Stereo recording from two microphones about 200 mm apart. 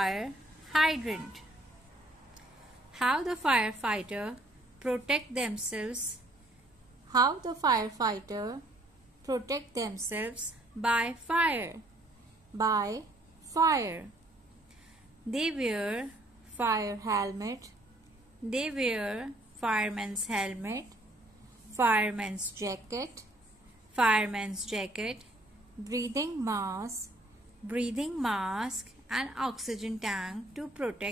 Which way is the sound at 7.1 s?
20° right (ahead or behind).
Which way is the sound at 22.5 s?
15° right (ahead or behind).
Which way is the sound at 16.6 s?
15° right (ahead or behind).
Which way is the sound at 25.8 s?
15° right (ahead or behind).